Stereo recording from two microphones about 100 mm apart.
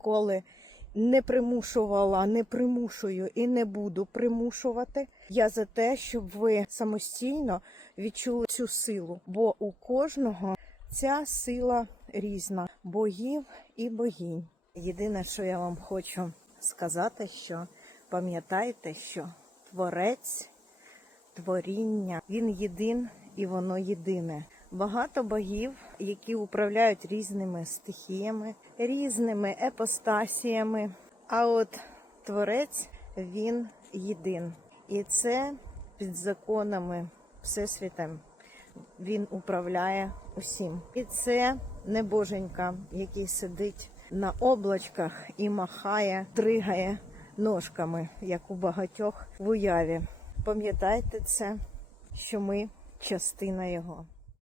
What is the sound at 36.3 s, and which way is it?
Speech, 25° right (ahead or behind).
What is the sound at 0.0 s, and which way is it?
A woman's voice, 35° right (ahead or behind).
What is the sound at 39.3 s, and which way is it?
Speech, 25° right (ahead or behind).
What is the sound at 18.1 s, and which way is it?
Speech, 30° right (ahead or behind).